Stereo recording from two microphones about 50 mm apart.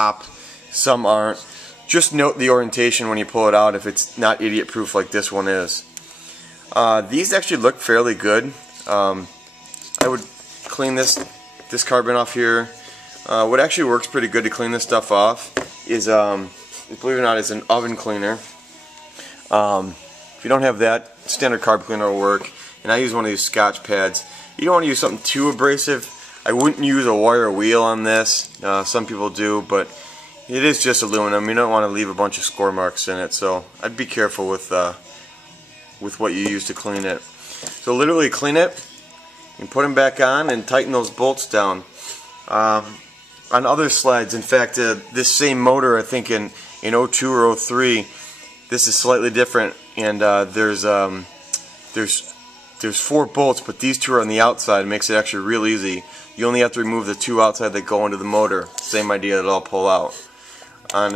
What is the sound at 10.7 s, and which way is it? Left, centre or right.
Speech, centre.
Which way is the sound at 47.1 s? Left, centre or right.
Right.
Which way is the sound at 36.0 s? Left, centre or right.
Right.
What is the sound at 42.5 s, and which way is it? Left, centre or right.
Speech, right.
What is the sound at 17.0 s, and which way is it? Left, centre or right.
Speech, centre.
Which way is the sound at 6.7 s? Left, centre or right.
Centre.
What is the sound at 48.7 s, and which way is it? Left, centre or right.
Speech, centre.